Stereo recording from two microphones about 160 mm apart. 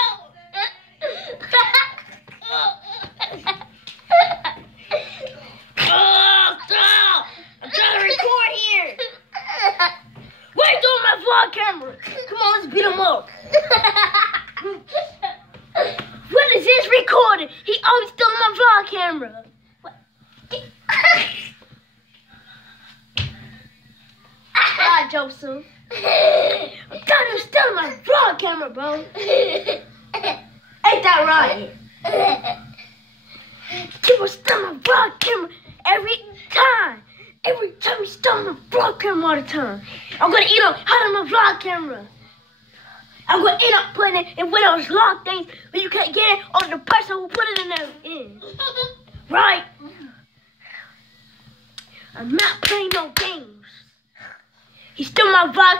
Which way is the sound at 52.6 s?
Centre (ahead or behind).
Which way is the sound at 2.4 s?
50° left (ahead or behind).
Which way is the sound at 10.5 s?
45° left (ahead or behind).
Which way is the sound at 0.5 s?
10° right (ahead or behind).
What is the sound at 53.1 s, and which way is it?
Tap, 5° left (ahead or behind).